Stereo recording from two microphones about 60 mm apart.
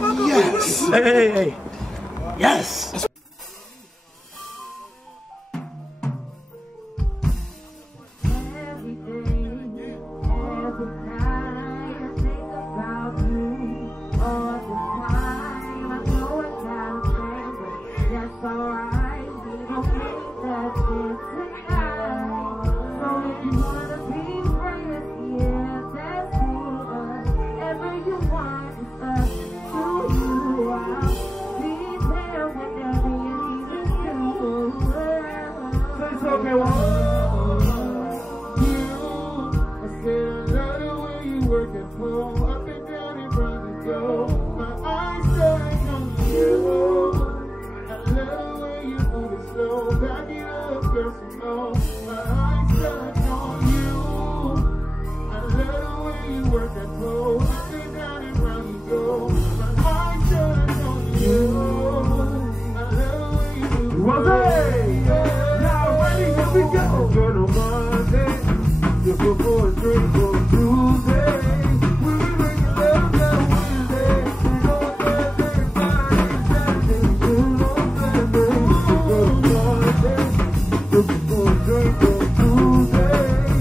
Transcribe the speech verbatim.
Yes. Hey, hey, hey. Yes.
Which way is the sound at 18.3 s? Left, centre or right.
Centre.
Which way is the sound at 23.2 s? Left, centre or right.
Centre.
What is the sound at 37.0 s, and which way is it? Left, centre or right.
Music, centre.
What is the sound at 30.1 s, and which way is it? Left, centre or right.
Music, left.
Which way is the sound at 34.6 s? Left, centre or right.
Centre.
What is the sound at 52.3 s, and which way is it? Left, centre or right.
Music, left.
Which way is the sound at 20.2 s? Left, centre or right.
Centre.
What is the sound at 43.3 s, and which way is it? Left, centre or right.
Music, left.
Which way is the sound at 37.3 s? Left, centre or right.
Left.